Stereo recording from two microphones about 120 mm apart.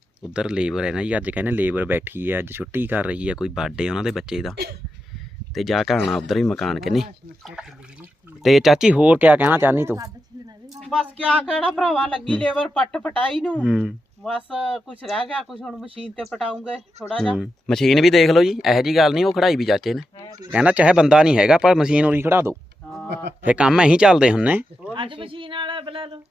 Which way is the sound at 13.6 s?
10° right (ahead or behind).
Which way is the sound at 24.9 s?
45° right (ahead or behind).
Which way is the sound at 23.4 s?
10° right (ahead or behind).